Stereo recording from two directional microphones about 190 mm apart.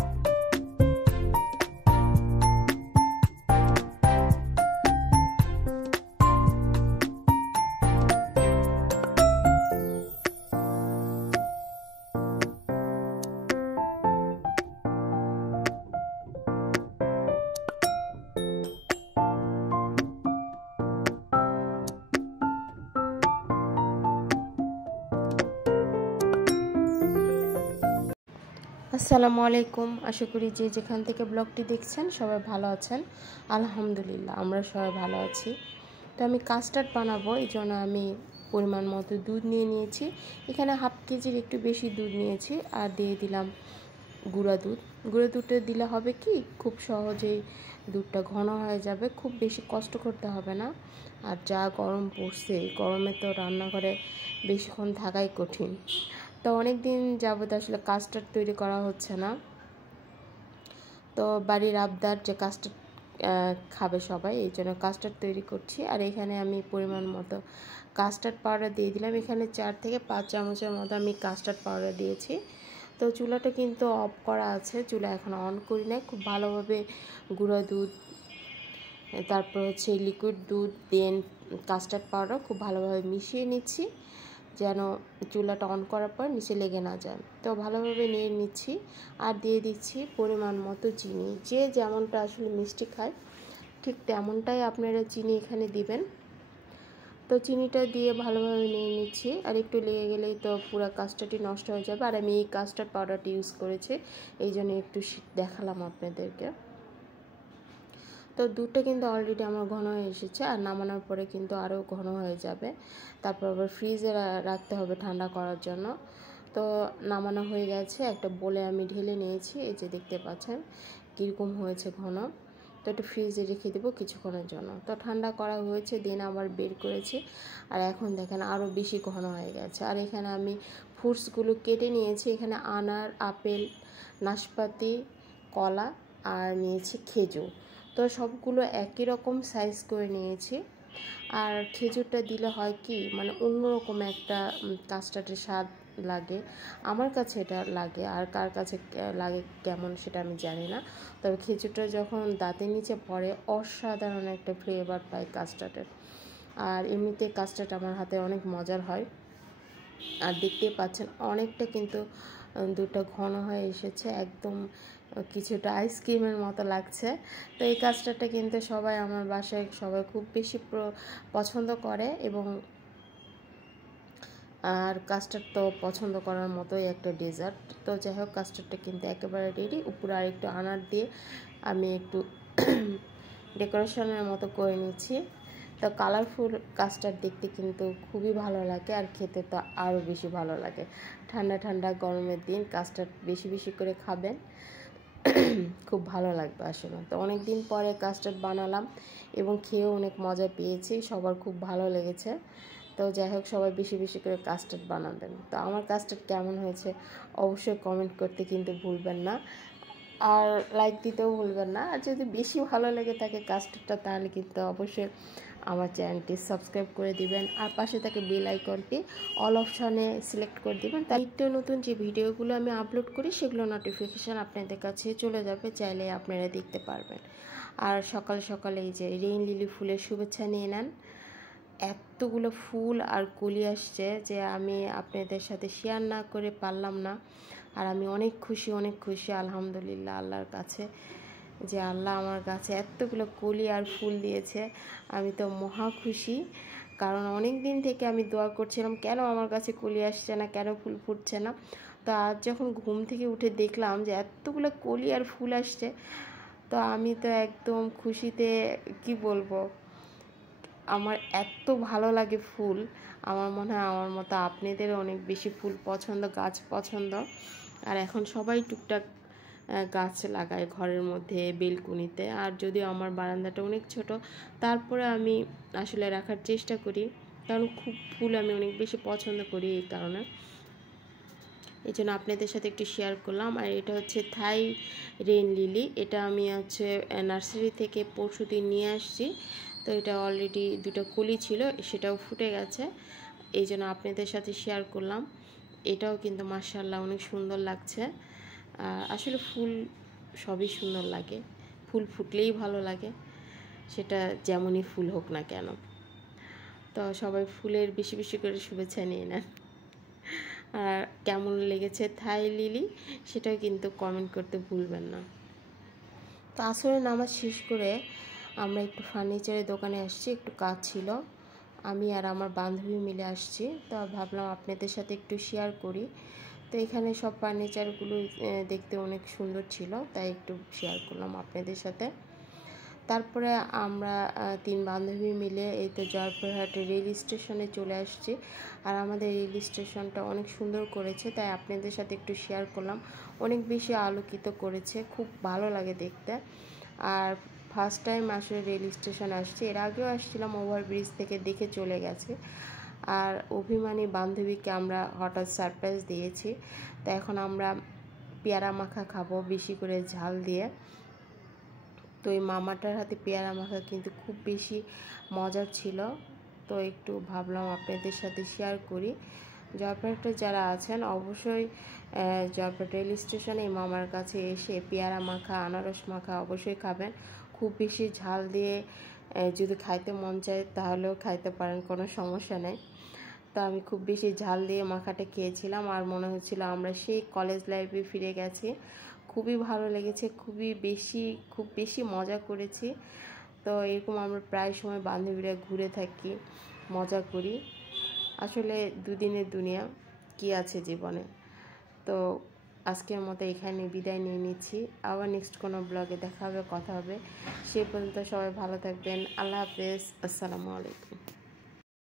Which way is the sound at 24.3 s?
Centre (ahead or behind).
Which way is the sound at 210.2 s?
25° right (ahead or behind).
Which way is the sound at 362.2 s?
10° right (ahead or behind).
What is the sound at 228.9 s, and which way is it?
A woman's voice, 10° right (ahead or behind).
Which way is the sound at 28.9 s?
10° right (ahead or behind).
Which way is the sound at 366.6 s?
10° right (ahead or behind).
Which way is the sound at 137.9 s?
10° right (ahead or behind).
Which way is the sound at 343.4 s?
10° right (ahead or behind).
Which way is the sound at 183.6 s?
10° right (ahead or behind).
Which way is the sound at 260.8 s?
10° right (ahead or behind).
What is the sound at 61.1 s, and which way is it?
A woman's voice, 15° right (ahead or behind).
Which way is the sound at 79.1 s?
15° right (ahead or behind).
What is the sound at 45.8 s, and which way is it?
A woman's voice, 10° right (ahead or behind).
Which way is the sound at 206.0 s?
15° right (ahead or behind).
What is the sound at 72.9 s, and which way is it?
Speech, 15° right (ahead or behind).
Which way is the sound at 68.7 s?
15° right (ahead or behind).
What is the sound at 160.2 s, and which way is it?
A woman's voice, 10° right (ahead or behind).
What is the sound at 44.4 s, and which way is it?
Speech, 10° right (ahead or behind).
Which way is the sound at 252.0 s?
10° right (ahead or behind).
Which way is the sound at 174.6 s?
15° right (ahead or behind).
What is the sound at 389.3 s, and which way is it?
A woman's voice, 10° right (ahead or behind).